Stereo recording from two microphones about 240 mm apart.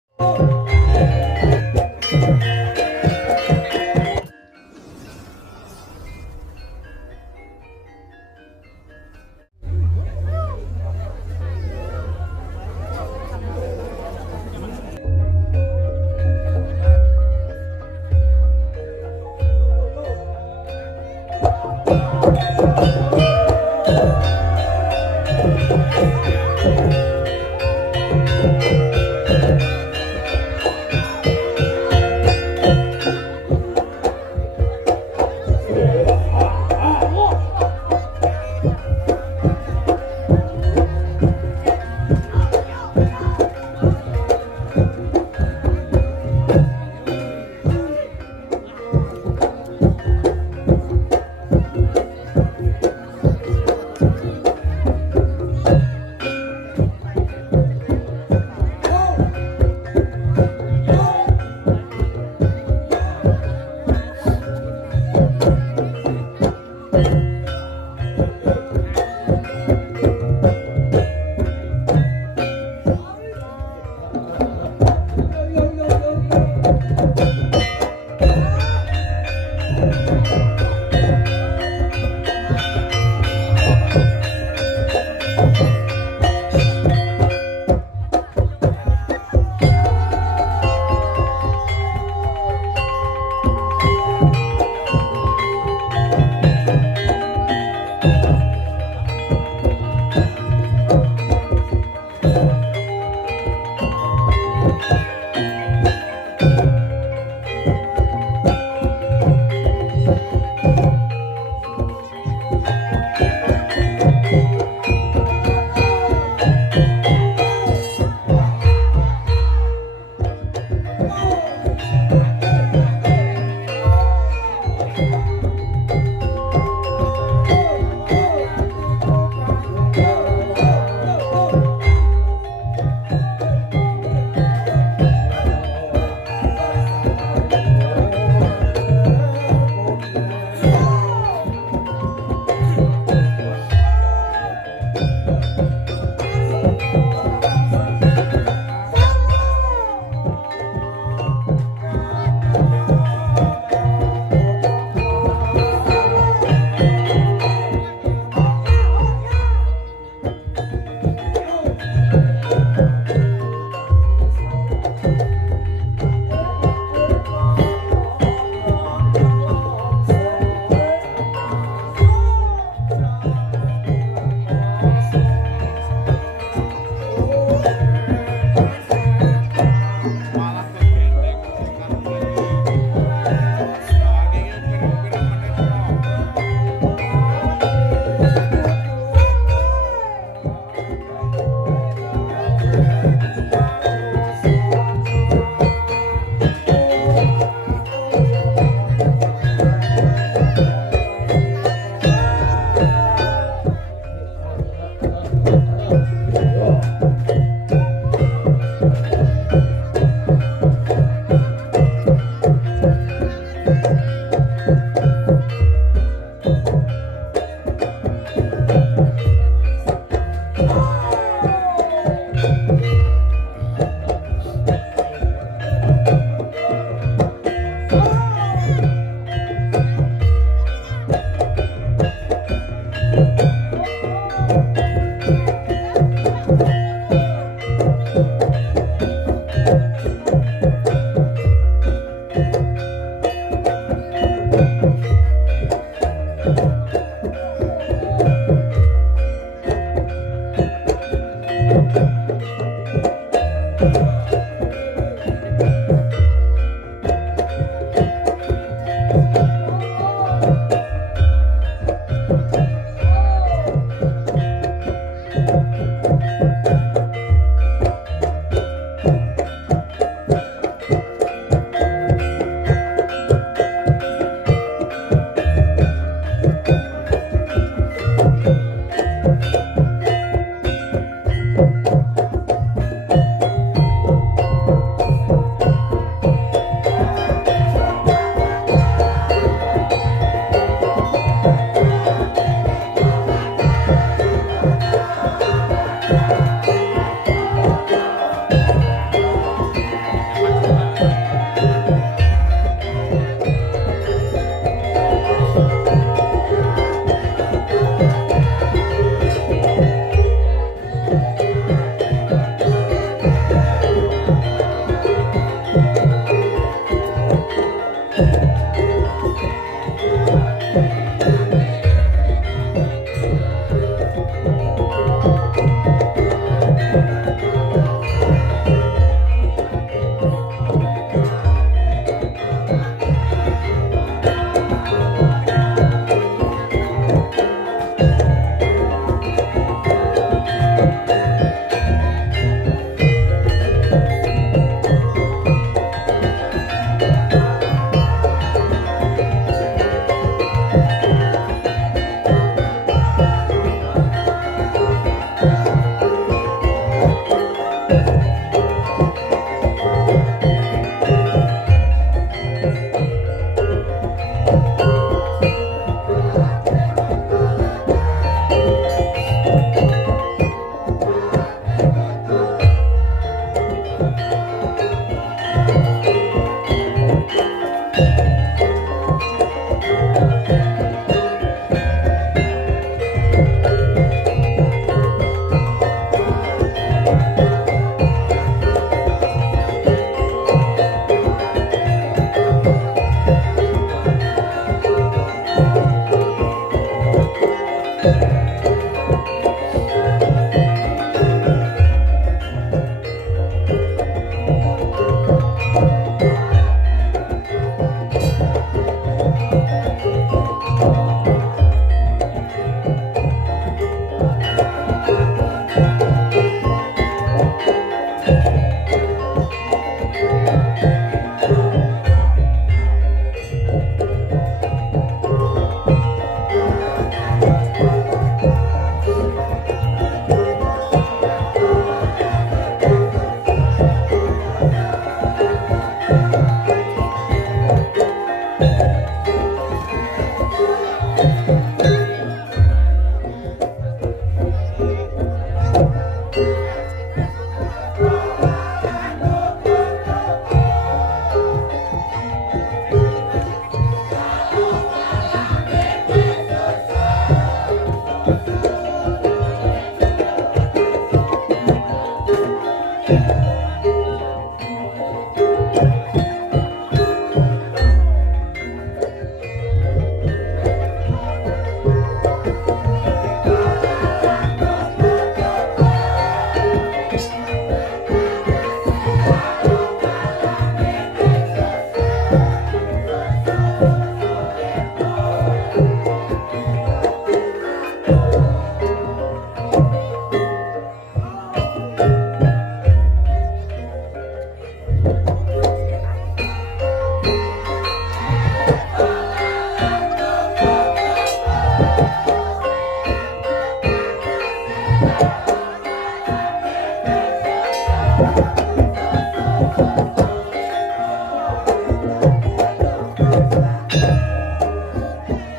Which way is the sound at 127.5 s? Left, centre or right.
Left.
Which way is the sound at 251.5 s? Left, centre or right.
Left.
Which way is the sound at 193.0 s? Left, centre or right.
Left.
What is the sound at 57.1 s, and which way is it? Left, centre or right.
Music, left.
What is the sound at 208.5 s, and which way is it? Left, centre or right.
Music, left.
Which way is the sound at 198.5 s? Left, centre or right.
Left.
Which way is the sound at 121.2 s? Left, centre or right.
Left.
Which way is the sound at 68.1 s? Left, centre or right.
Left.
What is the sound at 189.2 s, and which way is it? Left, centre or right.
Music, left.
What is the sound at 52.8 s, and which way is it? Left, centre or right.
Music, left.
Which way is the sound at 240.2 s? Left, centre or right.
Left.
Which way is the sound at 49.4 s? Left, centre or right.
Left.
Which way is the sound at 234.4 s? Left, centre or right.
Left.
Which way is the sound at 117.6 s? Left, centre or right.
Left.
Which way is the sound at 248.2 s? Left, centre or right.
Left.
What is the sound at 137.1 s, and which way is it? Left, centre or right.
Music, left.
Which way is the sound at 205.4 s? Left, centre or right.
Left.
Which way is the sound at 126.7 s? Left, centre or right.
Centre.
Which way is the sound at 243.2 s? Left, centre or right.
Left.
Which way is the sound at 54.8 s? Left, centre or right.
Left.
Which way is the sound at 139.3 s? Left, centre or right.
Left.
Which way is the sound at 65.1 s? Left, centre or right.
Left.